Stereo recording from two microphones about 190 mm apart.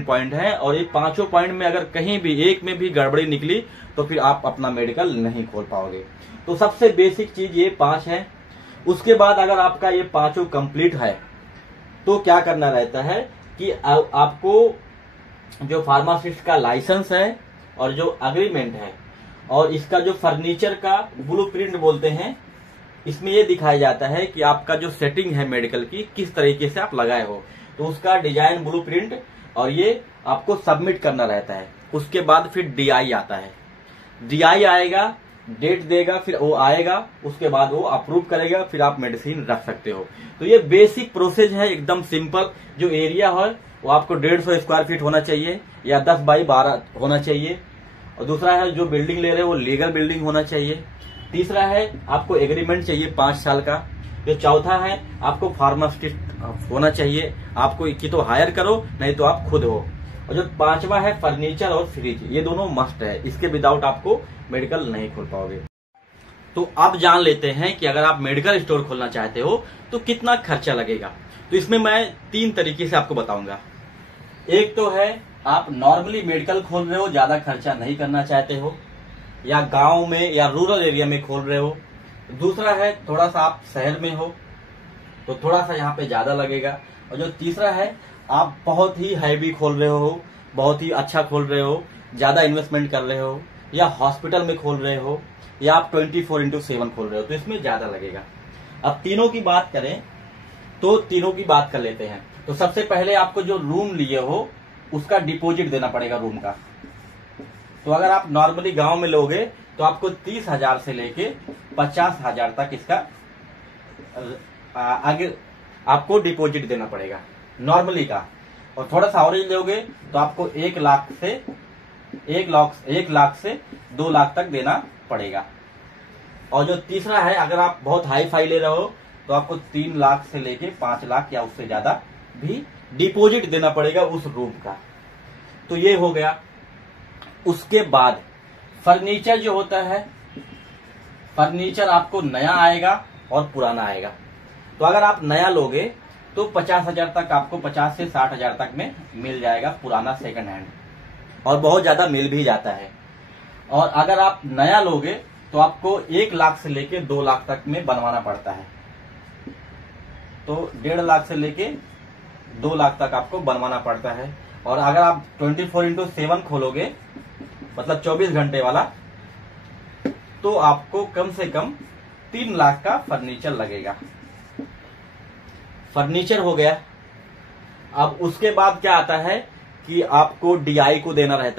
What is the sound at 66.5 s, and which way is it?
Speech, 10° right (ahead or behind).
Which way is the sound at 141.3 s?
10° right (ahead or behind).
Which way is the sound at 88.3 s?
20° right (ahead or behind).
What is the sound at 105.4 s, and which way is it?
Speech, 10° right (ahead or behind).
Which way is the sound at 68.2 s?
5° left (ahead or behind).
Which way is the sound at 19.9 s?
10° left (ahead or behind).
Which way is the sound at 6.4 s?
20° left (ahead or behind).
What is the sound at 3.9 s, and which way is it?
A man's voice, 15° left (ahead or behind).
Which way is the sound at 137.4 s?
15° right (ahead or behind).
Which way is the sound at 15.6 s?
15° left (ahead or behind).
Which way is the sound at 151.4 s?
15° right (ahead or behind).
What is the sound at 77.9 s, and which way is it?
A man's voice, 25° right (ahead or behind).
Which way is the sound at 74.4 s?
10° right (ahead or behind).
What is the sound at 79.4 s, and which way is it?
A man's voice, 10° right (ahead or behind).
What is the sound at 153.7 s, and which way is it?
Speech, 10° right (ahead or behind).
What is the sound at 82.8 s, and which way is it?
Speech, 15° right (ahead or behind).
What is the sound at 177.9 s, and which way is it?
A man's voice, 10° right (ahead or behind).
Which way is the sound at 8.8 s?
20° left (ahead or behind).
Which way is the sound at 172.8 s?
10° right (ahead or behind).